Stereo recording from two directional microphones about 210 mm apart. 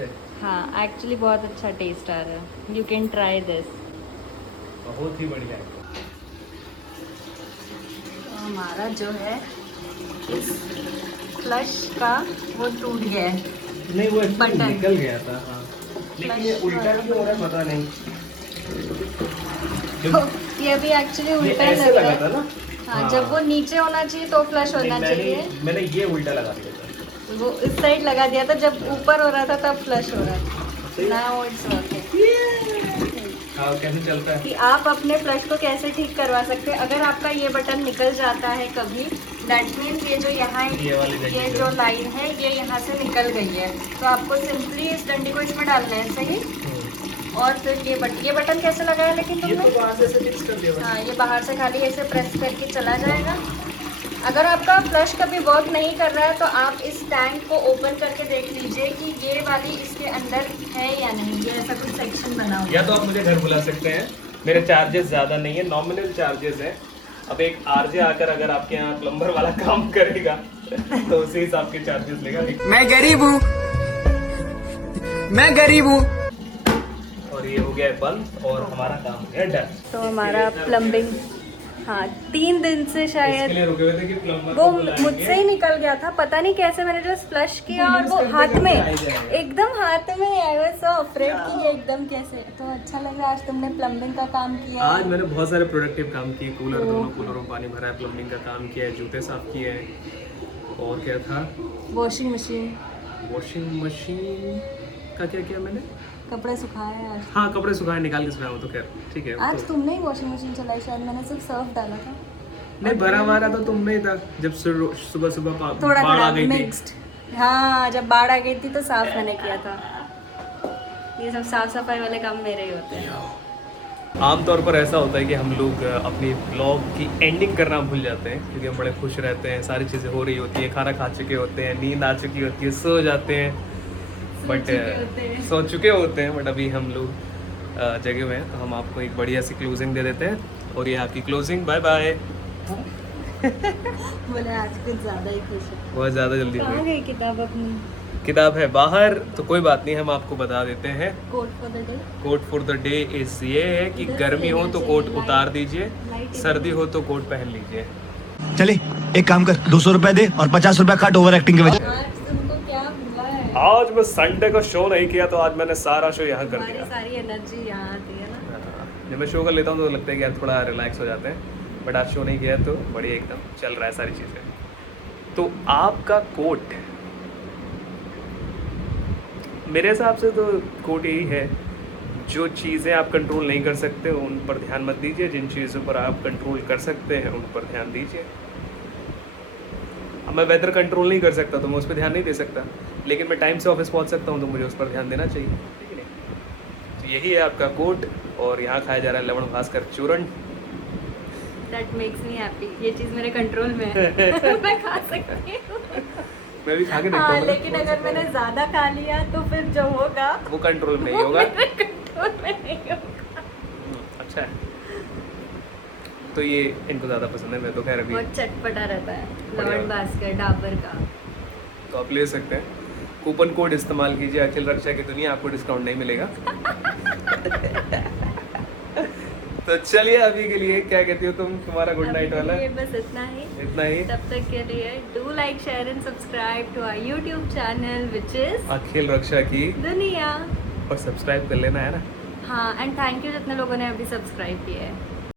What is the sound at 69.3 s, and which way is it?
Speech, centre (ahead or behind).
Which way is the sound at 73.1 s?
Centre (ahead or behind).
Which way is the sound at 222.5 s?
15° right (ahead or behind).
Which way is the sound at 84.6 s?
10° right (ahead or behind).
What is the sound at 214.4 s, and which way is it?
Speech, 15° right (ahead or behind).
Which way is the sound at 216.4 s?
20° right (ahead or behind).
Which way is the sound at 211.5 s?
5° left (ahead or behind).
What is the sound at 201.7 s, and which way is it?
A woman's voice, 10° left (ahead or behind).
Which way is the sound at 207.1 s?
10° left (ahead or behind).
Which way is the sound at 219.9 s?
10° left (ahead or behind).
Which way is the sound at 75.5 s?
10° right (ahead or behind).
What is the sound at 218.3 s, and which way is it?
A woman's voice, 5° left (ahead or behind).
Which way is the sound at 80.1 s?
10° right (ahead or behind).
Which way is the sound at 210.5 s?
15° right (ahead or behind).